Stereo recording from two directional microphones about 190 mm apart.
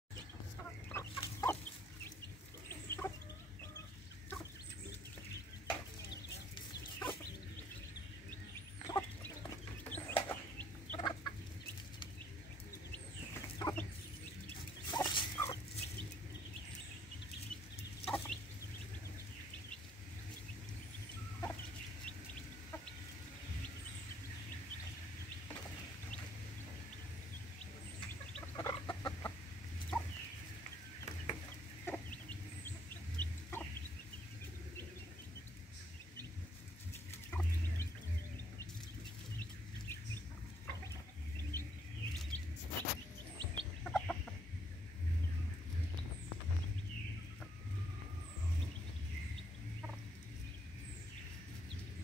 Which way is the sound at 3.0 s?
15° left (ahead or behind).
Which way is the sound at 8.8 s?
20° left (ahead or behind).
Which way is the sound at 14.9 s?
20° left (ahead or behind).